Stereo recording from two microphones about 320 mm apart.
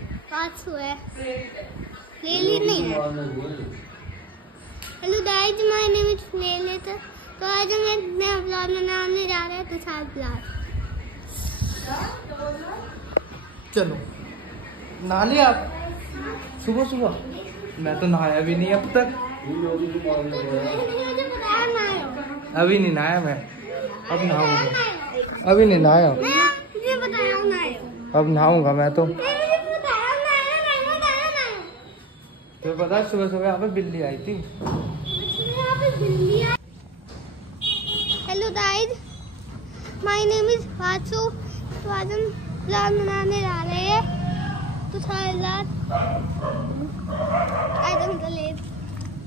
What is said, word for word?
पाँच हुए ले ली नहीं है। Hello guys, my name is ले लेते। तो आज हम एक नया ब्लॉग बनाने जा रहे हैं, तो साथ ब्लॉग चलो नहा लिया आप सुबह सुबह? मैं तो नहाया भी नहीं अब तक। अभी नहीं नहाया मैं, अब नहाऊंगा। अभी नहीं नहाया, अब नहाऊंगा मैं तो। तो पता सुबह सुबह यहाँ पे बिल्ली आई थी। Hello guys, my name is Vasu. तो आज हम ब्लॉग बनाने जा रहे हैं, तो सारे आज हम तो लेट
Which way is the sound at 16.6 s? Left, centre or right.
Centre.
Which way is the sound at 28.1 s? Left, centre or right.
Centre.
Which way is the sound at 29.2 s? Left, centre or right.
Centre.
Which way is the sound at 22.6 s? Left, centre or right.
Centre.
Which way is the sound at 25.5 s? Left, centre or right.
Centre.